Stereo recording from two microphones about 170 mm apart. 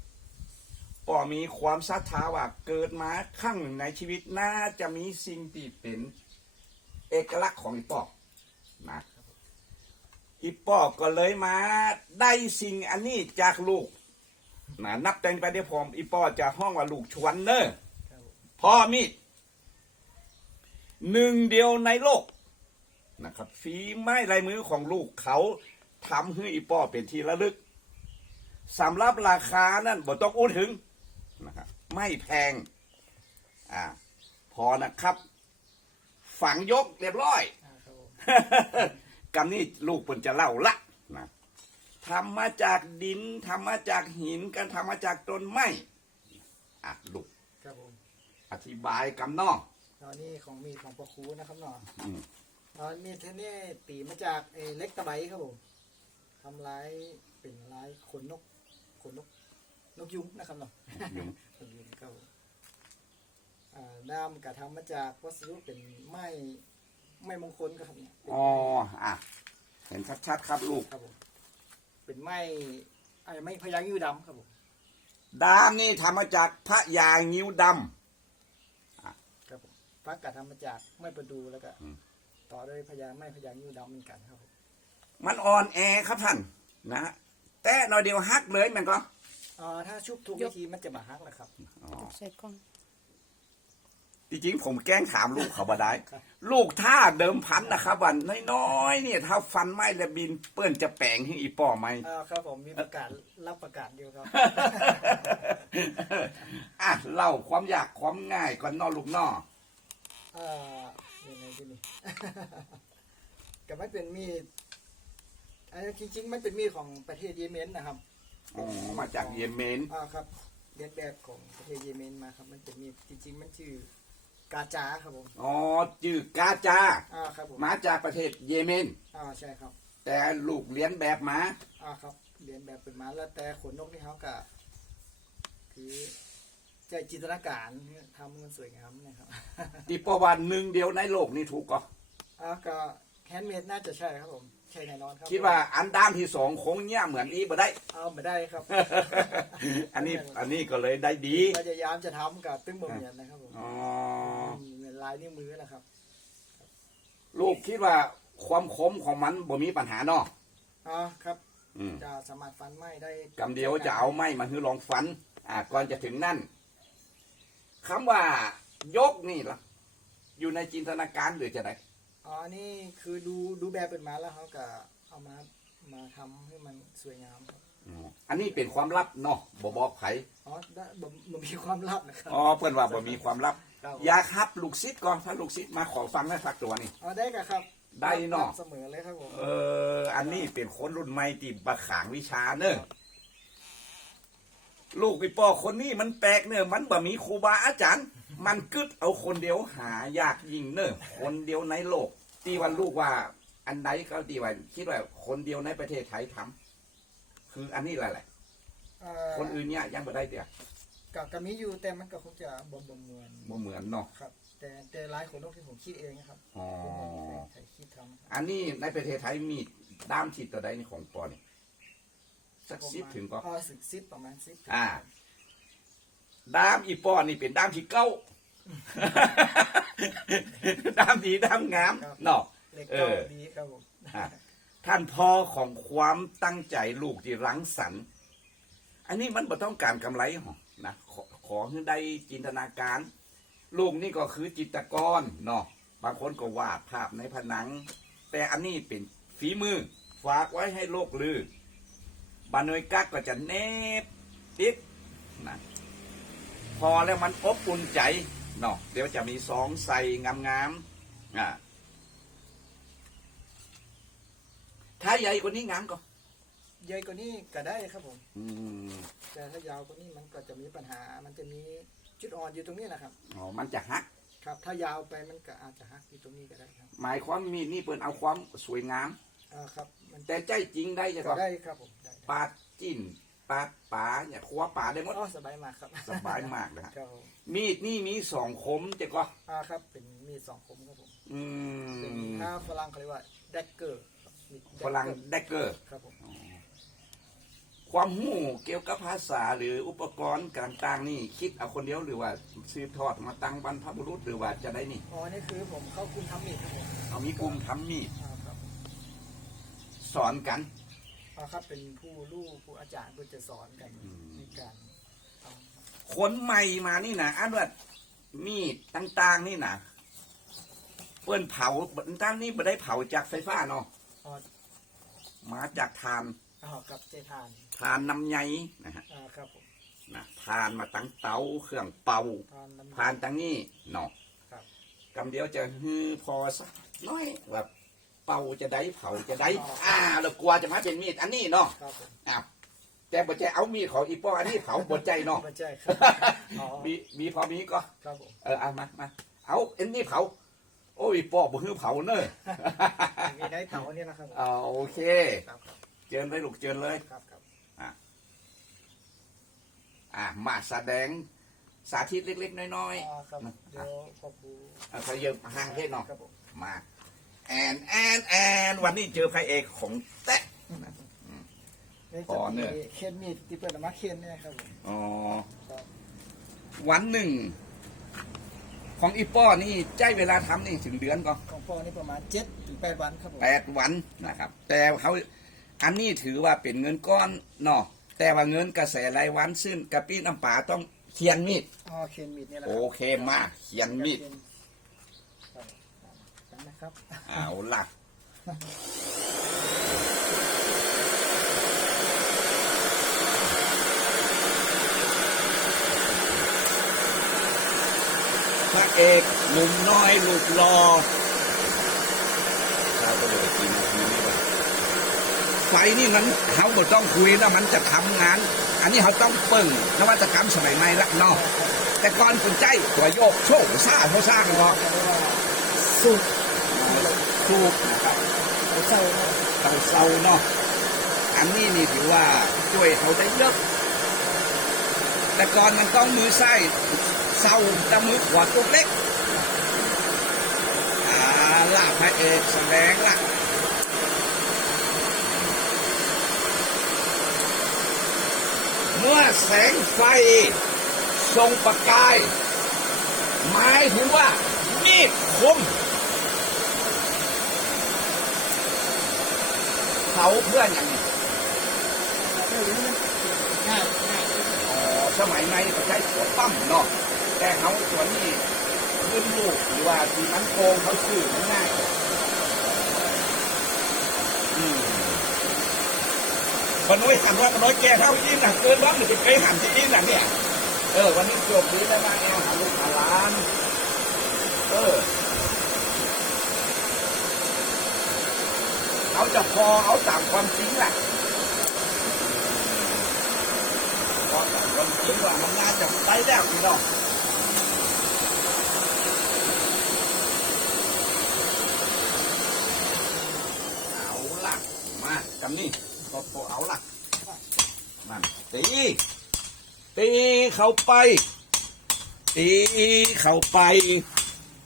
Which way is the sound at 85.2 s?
15° left (ahead or behind).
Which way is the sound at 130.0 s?
25° left (ahead or behind).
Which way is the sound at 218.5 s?
10° left (ahead or behind).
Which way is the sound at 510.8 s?
45° left (ahead or behind).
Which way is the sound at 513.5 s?
40° left (ahead or behind).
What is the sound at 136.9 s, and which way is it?
Speech, 10° right (ahead or behind).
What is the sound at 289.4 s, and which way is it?
Speech, 5° right (ahead or behind).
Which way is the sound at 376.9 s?
65° left (ahead or behind).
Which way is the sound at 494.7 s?
15° left (ahead or behind).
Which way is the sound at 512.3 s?
65° left (ahead or behind).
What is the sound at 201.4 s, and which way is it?
Speech, 10° left (ahead or behind).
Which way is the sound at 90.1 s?
Centre (ahead or behind).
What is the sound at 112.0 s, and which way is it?
Speech, centre (ahead or behind).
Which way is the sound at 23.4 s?
10° left (ahead or behind).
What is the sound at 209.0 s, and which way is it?
Speech, centre (ahead or behind).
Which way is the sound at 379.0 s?
70° left (ahead or behind).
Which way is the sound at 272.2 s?
10° right (ahead or behind).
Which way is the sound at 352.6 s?
20° left (ahead or behind).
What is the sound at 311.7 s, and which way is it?
Speech, centre (ahead or behind).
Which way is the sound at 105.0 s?
10° left (ahead or behind).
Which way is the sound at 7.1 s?
15° left (ahead or behind).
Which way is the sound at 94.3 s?
15° left (ahead or behind).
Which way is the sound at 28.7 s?
10° left (ahead or behind).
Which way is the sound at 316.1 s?
20° left (ahead or behind).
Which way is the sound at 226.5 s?
10° left (ahead or behind).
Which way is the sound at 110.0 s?
10° right (ahead or behind).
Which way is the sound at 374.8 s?
45° left (ahead or behind).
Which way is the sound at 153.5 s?
15° left (ahead or behind).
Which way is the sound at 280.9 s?
10° left (ahead or behind).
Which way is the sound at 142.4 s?
10° right (ahead or behind).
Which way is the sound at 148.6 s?
15° left (ahead or behind).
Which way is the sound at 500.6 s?
30° left (ahead or behind).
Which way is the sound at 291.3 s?
10° left (ahead or behind).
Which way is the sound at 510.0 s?
30° left (ahead or behind).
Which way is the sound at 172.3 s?
5° right (ahead or behind).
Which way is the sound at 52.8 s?
Centre (ahead or behind).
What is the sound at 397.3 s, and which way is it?
Speech, 35° left (ahead or behind).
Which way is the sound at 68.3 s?
15° left (ahead or behind).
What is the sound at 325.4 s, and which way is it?
Speech, 15° left (ahead or behind).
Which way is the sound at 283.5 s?
15° left (ahead or behind).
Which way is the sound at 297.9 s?
10° left (ahead or behind).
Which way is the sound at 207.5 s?
10° left (ahead or behind).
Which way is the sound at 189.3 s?
10° left (ahead or behind).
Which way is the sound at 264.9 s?
5° left (ahead or behind).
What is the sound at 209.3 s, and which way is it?
Speech, 10° left (ahead or behind).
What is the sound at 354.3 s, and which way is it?
Speech, 20° left (ahead or behind).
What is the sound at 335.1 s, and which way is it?
Speech, 15° left (ahead or behind).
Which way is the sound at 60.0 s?
Centre (ahead or behind).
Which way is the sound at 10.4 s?
25° left (ahead or behind).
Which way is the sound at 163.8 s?
10° left (ahead or behind).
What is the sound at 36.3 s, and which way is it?
Speech, 10° left (ahead or behind).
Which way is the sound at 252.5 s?
10° left (ahead or behind).